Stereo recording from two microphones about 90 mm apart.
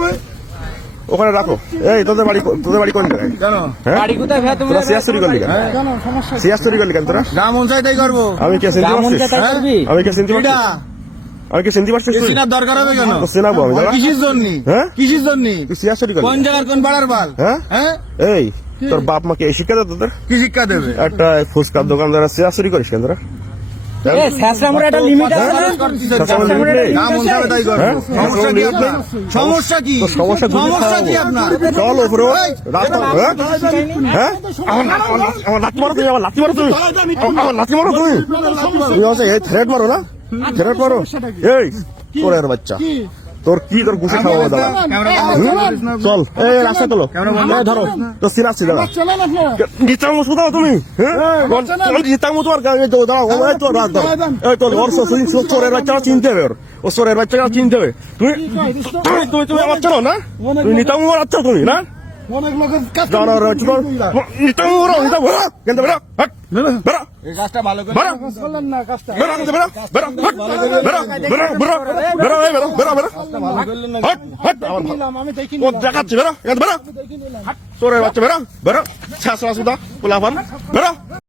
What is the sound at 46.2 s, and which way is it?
Speech, 45° right (ahead or behind).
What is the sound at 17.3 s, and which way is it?
Speech, 35° right (ahead or behind).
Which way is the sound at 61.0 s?
25° right (ahead or behind).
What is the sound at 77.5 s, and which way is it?
Speech, 65° right (ahead or behind).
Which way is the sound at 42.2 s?
40° right (ahead or behind).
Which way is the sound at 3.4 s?
55° right (ahead or behind).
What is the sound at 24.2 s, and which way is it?
A man's voice, 20° right (ahead or behind).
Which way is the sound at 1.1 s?
30° right (ahead or behind).